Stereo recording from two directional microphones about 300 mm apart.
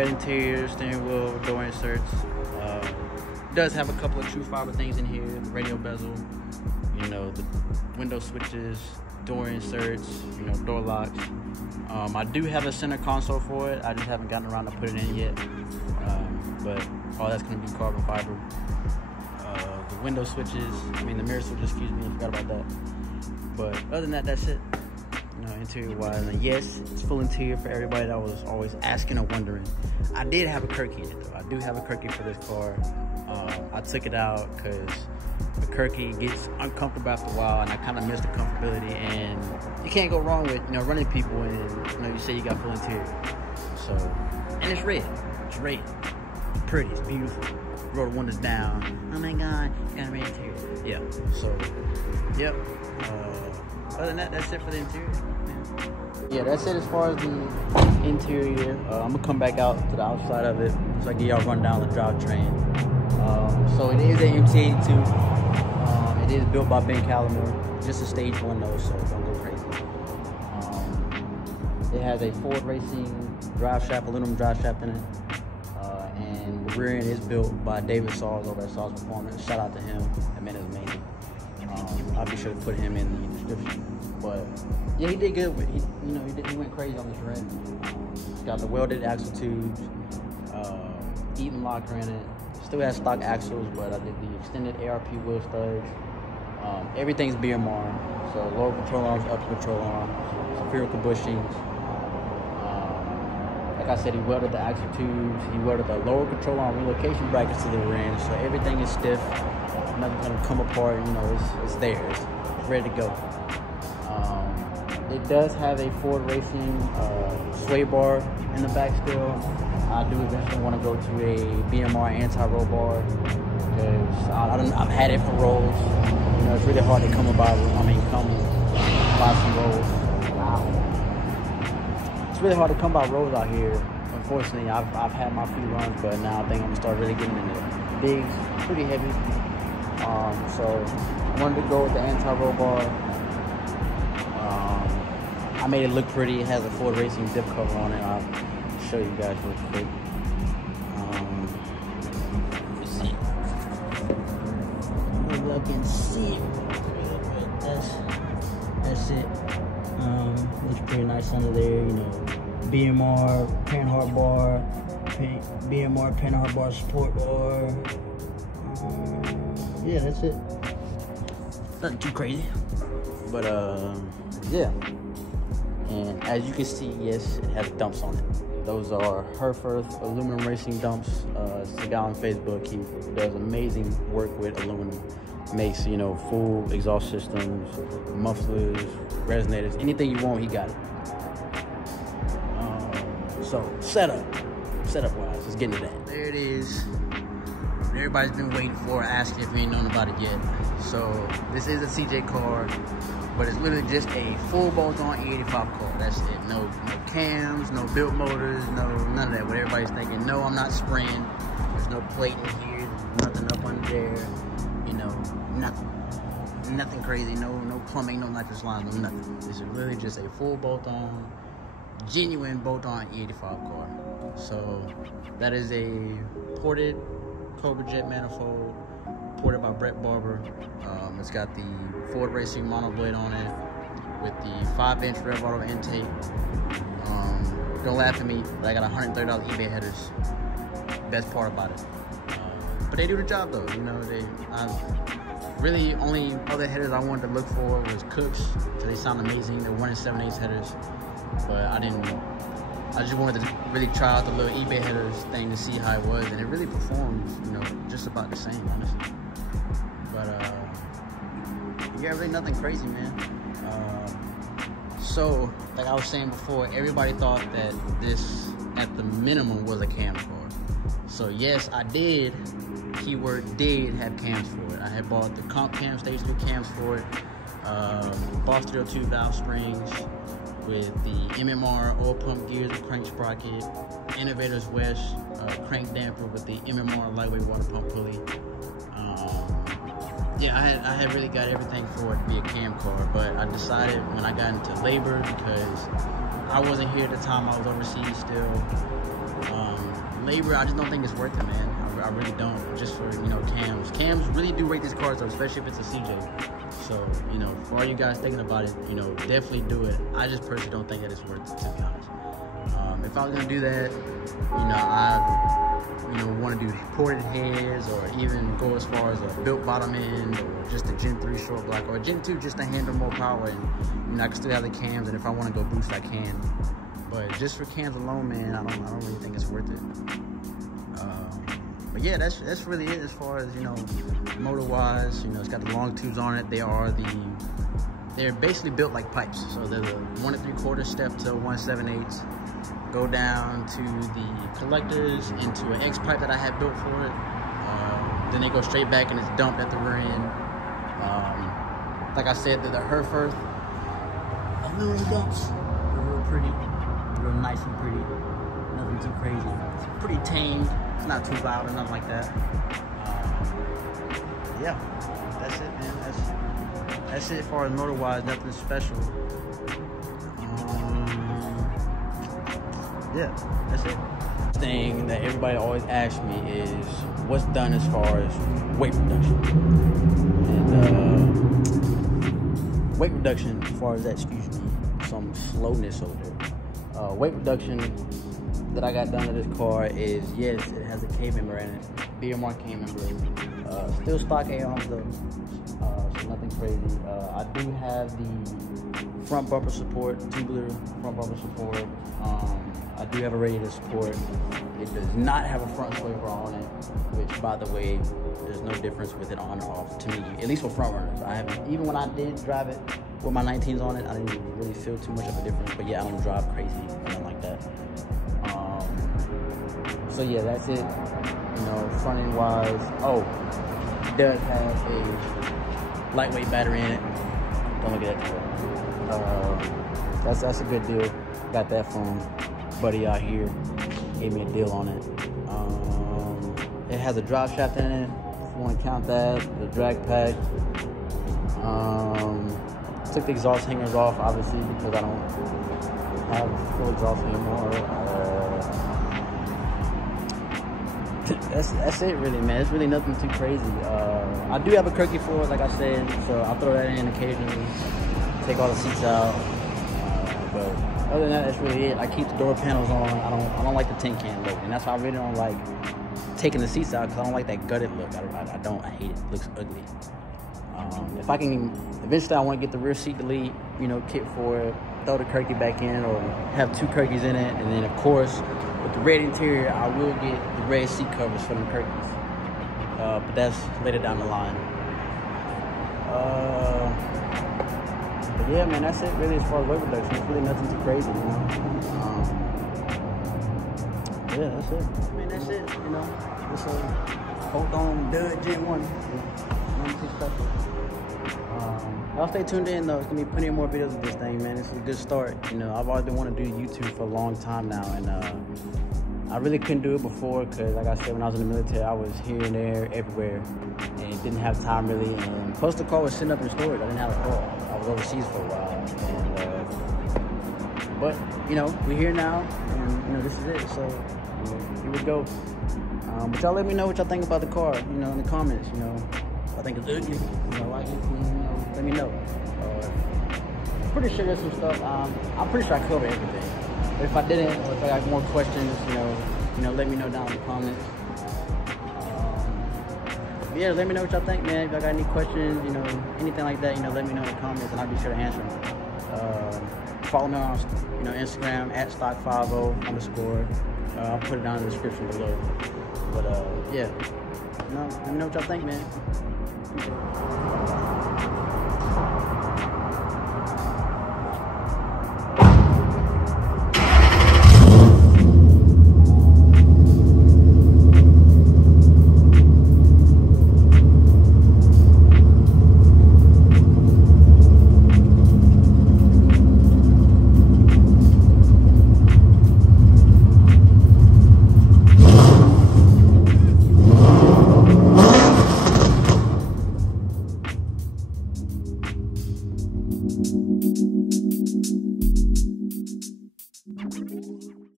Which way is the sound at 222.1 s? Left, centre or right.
Centre.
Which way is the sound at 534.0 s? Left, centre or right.
Centre.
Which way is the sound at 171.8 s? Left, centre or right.
Centre.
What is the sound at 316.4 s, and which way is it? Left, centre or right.
Speech, centre.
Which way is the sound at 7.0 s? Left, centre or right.
Centre.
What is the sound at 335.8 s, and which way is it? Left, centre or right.
Speech, centre.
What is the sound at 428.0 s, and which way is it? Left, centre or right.
Music, centre.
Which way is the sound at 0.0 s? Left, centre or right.
Centre.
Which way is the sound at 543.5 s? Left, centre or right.
Centre.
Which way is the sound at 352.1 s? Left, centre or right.
Centre.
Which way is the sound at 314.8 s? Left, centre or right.
Centre.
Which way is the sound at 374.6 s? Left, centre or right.
Centre.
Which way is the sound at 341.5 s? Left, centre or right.
Centre.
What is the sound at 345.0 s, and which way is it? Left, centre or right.
Speech, centre.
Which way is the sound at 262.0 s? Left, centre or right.
Centre.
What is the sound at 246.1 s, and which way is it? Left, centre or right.
Speech, centre.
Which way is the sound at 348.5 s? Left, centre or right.
Centre.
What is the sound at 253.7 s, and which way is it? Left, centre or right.
Speech, centre.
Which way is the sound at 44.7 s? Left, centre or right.
Centre.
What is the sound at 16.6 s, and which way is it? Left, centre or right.
Speech, centre.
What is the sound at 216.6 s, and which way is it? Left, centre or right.
Speech, centre.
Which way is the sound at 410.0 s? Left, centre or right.
Centre.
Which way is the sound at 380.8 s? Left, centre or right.
Centre.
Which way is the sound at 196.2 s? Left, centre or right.
Centre.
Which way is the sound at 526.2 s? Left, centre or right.
Centre.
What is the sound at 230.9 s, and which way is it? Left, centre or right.
Speech, centre.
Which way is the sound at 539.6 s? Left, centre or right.
Centre.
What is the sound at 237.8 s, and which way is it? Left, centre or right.
Speech, centre.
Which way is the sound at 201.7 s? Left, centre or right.
Centre.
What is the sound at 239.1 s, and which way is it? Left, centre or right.
Speech, centre.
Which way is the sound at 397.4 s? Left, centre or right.
Centre.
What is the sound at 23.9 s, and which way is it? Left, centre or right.
Speech, centre.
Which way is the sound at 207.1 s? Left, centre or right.
Centre.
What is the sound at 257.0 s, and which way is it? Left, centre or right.
Speech, centre.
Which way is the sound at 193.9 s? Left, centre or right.
Centre.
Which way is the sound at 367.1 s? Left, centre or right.
Centre.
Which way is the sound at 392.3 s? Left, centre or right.
Centre.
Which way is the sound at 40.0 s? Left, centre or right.
Centre.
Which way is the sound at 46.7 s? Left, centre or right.
Centre.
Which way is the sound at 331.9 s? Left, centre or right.
Centre.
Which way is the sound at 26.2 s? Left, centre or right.
Centre.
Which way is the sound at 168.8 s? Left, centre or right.
Centre.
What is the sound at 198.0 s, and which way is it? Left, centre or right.
Speech, centre.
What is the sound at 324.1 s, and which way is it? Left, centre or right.
Speech, centre.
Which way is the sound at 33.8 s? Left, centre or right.
Centre.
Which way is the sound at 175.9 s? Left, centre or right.
Centre.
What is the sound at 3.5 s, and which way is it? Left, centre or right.
Speech, centre.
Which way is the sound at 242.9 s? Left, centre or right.
Centre.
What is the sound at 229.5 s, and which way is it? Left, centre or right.
Speech, right.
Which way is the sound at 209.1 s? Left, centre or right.
Centre.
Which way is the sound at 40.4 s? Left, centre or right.
Centre.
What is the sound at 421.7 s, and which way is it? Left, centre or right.
Speech, centre.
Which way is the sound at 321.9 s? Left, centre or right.
Centre.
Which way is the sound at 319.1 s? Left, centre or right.
Centre.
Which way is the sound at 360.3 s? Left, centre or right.
Centre.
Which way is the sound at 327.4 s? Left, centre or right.
Centre.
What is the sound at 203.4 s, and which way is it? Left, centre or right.
Speech, centre.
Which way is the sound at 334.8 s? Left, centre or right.
Centre.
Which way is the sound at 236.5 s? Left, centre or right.
Centre.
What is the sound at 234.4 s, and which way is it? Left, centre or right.
Speech, centre.